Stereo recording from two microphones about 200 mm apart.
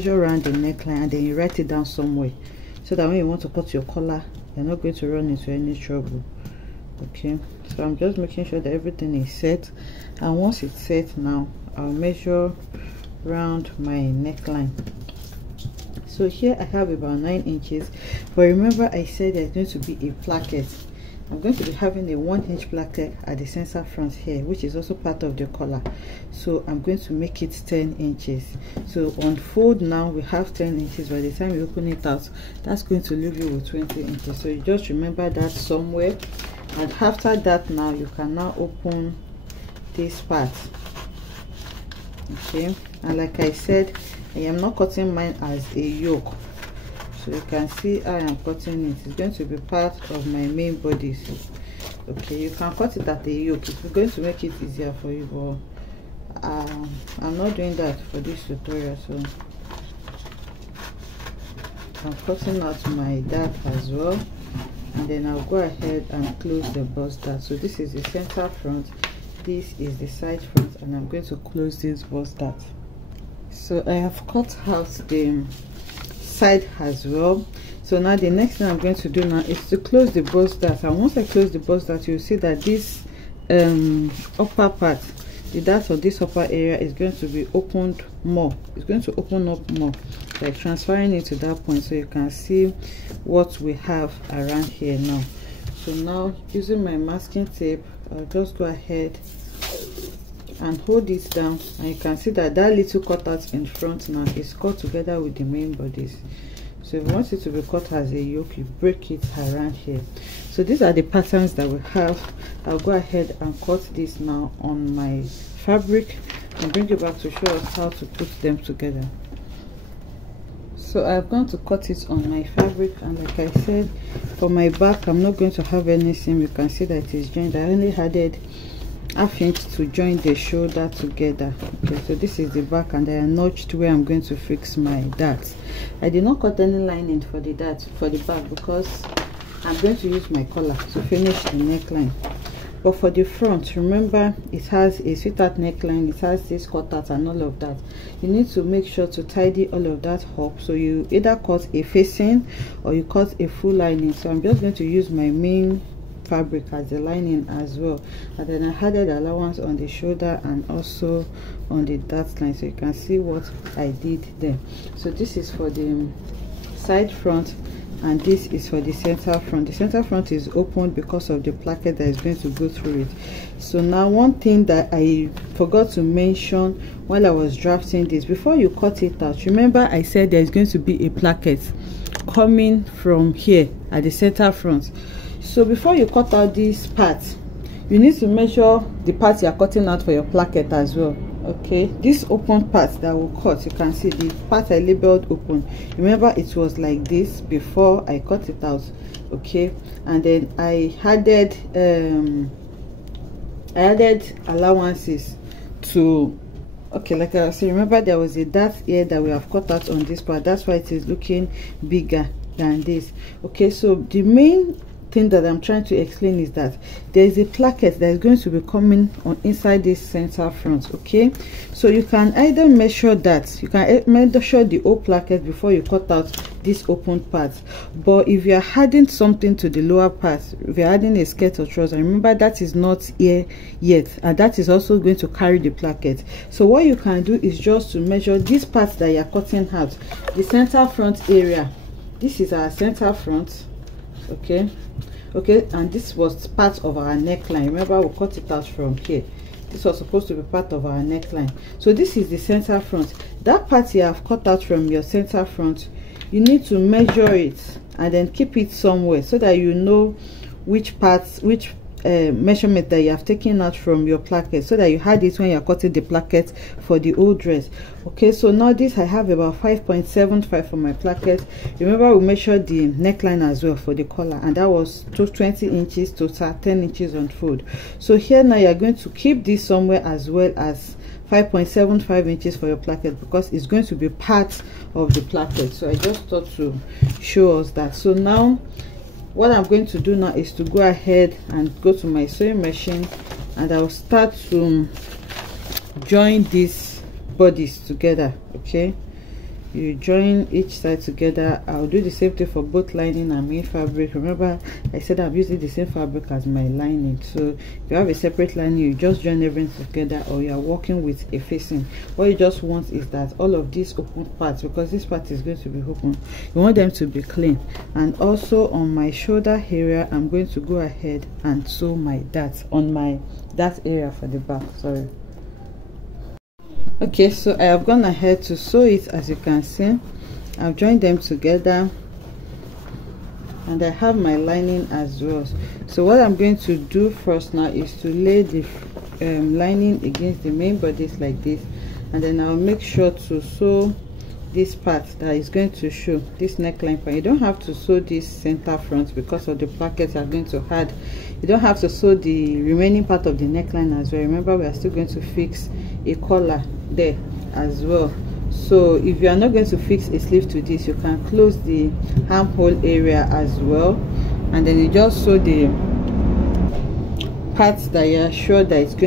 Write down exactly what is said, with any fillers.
around the neckline, and then you write it down somewhere, so that when you want to cut your collar, you're not going to run into any trouble. Okay, so I'm just making sure that everything is set, and once it's set, now I'll measure around my neckline. So here I have about nine inches, but remember I said there's going to be a placket. I'm going to be having a one inch placket at the center front here, which is also part of the collar, so I'm going to make it ten inches. So on fold now we have ten inches. By the time you open it out, that's going to leave you with twenty inches. So you just remember that somewhere, and after that now you can now open this part. Okay, and like I said, I am not cutting mine as a yoke, so you can see how I am cutting it. It's going to be part of my main body. So, okay, you can cut it at a yoke. It's going to make it easier for you, but um, I'm not doing that for this tutorial. So I'm cutting out my dart as well, and then I'll go ahead and close the bust dart. So this is the center front, this is the side front, and I'm going to close this bust dart. So I have cut out the side as well. So now the next thing I'm going to do now is to close the bust dart, and once I close the bust dart, you'll see that this um upper part, the dart of this upper area is going to be opened more. It's going to open up more, like transferring it to that point, so you can see what we have around here now. So now, using my masking tape, I'll just go ahead and hold it down, and you can see that that little cutout in front now is cut together with the main bodies. So if you want it to be cut as a yoke, you break it around here. So these are the patterns that we have. I'll go ahead and cut this now on my fabric and bring it back to show us how to put them together. So I'm going to cut it on my fabric, and like I said, for my back I'm not going to have any seam. You can see that it is joined. I only added half inch to join the shoulder together. Okay, so this is the back, and I notched where I'm going to fix my darts. I did not cut any lining for the darts for the back because I'm going to use my collar to finish the neckline. But for the front, remember it has a sweetheart neckline, it has this cutout and all of that. You need to make sure to tidy all of that up. So you either cut a facing or you cut a full lining. So I'm just going to use my main fabric as the lining as well, and then I added allowance on the shoulder and also on the dart line, so you can see what I did there. So this is for the side front, and this is for the center front. The center front is open because of the placket that is going to go through it. So now, one thing that I forgot to mention while I was drafting this, before you cut it out, remember I said there is going to be a placket coming from here at the center front. So before you cut out this part, you need to measure the part you are cutting out for your placket as well. Okay, this open part that will cut, you can see the part I labeled open. Remember it was like this before I cut it out. Okay, and then I added um I added allowances to, okay, like I said, remember there was a dart here that we have cut out on this part. That's why it is looking bigger than this. Okay, so the main thing that I'm trying to explain is that there is a placket that is going to be coming on inside this center front. Okay, so you can either measure that, you can measure the whole placket before you cut out this open part. But if you are adding something to the lower part, if you're adding a skirt or trouser, remember that is not here yet, and that is also going to carry the placket. So what you can do is just to measure this part that you're cutting out, the center front area. This is our center front. Okay, okay, and this was part of our neckline. Remember, we cut it out from here. This was supposed to be part of our neckline. So this is the center front. That part you have cut out from your center front, you need to measure it and then keep it somewhere so that you know which parts, which uh, measurement that you have taken out from your placket, so that you had it when you're cutting the placket for the old dress. Okay, so now this I have about five point seven five for my placket. Remember, we measured the neckline as well for the collar, and that was twenty inches total, ten inches on fold. So here now you're going to keep this somewhere as well as five point seven five inches for your placket, because it's going to be part of the placket. So I just thought to show us that. So now what I'm going to do now is to go ahead and go to my sewing machine, and I'll start to join these bodies together. Okay, you join each side together. I'll do the same thing for both lining and main fabric. Remember, I said I'm using the same fabric as my lining. So if you have a separate lining, you just join everything together, or you are working with a facing. What you just want is that all of these open parts, because this part is going to be open, you want them to be clean. And also on my shoulder area, I'm going to go ahead and sew my darts on my dart area for the back. Sorry. Okay, so I have gone ahead to sew it. As you can see, I've joined them together, and I have my lining as well. So what I'm going to do first now is to lay the um, lining against the main bodies like this, and then I'll make sure to sew this part that is going to show this neckline part. You don't have to sew this center front because of the plackets are going to add. You don't have to sew the remaining part of the neckline as well. Remember, we are still going to fix a collar there as well. So if you are not going to fix a sleeve to this, you can close the armhole area as well, and then you just sew the parts that you are sure that it's going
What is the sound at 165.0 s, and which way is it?
Speech, 65° left (ahead or behind).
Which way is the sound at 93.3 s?
55° left (ahead or behind).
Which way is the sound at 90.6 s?
55° left (ahead or behind).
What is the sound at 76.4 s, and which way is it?
Speech, 55° left (ahead or behind).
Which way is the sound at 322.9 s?
30° left (ahead or behind).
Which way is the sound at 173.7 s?
55° left (ahead or behind).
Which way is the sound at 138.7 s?
55° left (ahead or behind).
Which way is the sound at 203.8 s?
60° left (ahead or behind).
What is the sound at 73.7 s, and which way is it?
Speech, 20° left (ahead or behind).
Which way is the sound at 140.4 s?
65° left (ahead or behind).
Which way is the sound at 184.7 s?
60° left (ahead or behind).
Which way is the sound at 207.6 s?
50° left (ahead or behind).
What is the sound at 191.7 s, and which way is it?
A woman's voice, 25° left (ahead or behind).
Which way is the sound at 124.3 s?
55° left (ahead or behind).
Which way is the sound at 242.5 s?
65° left (ahead or behind).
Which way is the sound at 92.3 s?
50° left (ahead or behind).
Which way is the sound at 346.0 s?
50° left (ahead or behind).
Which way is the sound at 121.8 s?
55° left (ahead or behind).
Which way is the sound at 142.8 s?
55° left (ahead or behind).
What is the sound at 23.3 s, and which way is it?
Speech, 55° left (ahead or behind).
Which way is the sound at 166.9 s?
60° left (ahead or behind).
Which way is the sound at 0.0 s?
55° left (ahead or behind).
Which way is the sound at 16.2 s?
50° left (ahead or behind).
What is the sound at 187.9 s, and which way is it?
Speech, 40° left (ahead or behind).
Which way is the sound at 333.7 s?
55° left (ahead or behind).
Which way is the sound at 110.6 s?
55° left (ahead or behind).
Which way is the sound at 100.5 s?
60° left (ahead or behind).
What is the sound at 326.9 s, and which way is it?
Speech, 55° left (ahead or behind).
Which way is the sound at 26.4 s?
60° left (ahead or behind).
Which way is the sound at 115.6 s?
50° left (ahead or behind).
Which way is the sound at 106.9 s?
55° left (ahead or behind).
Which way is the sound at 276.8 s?
55° left (ahead or behind).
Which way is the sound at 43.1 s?
55° left (ahead or behind).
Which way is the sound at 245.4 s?
55° left (ahead or behind).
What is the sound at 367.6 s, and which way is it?
A woman's voice, 55° left (ahead or behind).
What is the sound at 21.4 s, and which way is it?
Speech, 55° left (ahead or behind).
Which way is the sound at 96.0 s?
55° left (ahead or behind).